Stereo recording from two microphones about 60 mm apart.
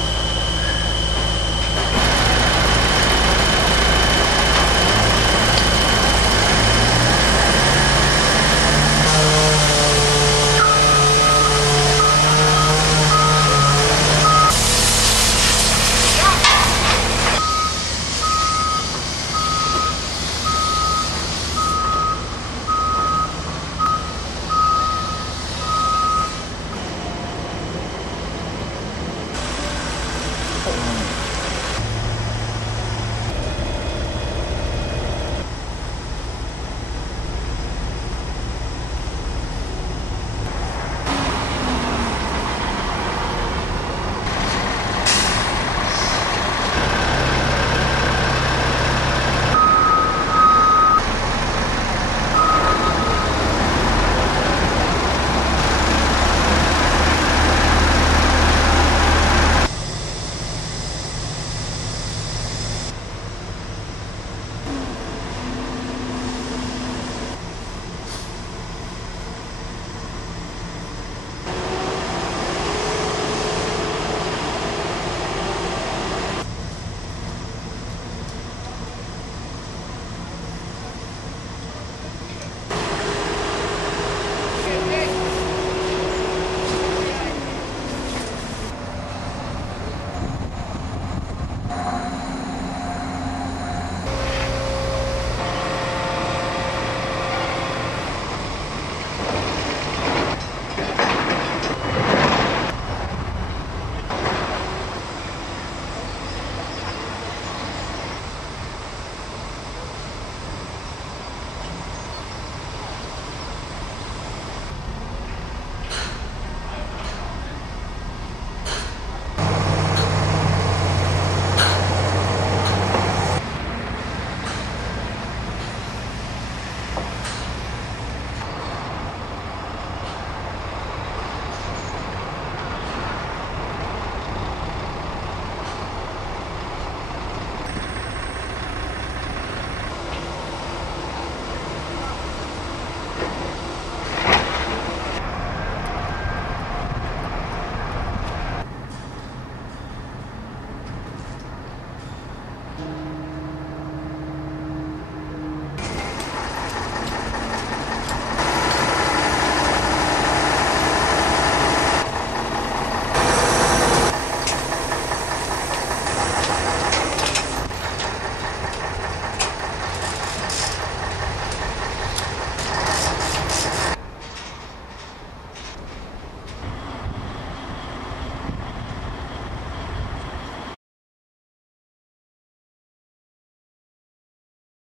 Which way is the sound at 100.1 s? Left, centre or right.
Centre.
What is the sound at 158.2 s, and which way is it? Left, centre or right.
Vehicle, left.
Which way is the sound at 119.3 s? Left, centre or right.
Right.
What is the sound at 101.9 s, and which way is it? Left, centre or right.
Vehicle, left.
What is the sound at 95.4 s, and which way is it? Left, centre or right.
Vehicle, centre.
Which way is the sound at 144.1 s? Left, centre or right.
Left.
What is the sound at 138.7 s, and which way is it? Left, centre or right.
Vehicle, right.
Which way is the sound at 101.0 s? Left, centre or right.
Left.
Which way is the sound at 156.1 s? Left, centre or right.
Left.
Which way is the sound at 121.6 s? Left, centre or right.
Right.